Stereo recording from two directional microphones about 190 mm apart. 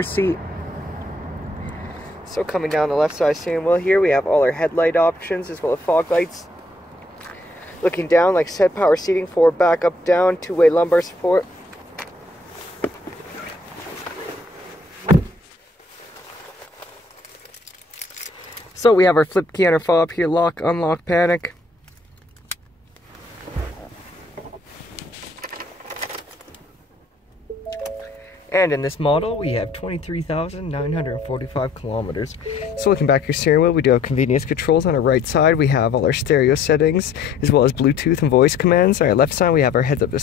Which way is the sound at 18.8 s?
20° left (ahead or behind).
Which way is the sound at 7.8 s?
10° left (ahead or behind).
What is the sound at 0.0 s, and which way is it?
Speech, 10° left (ahead or behind).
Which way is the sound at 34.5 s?
60° left (ahead or behind).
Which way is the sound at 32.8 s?
55° left (ahead or behind).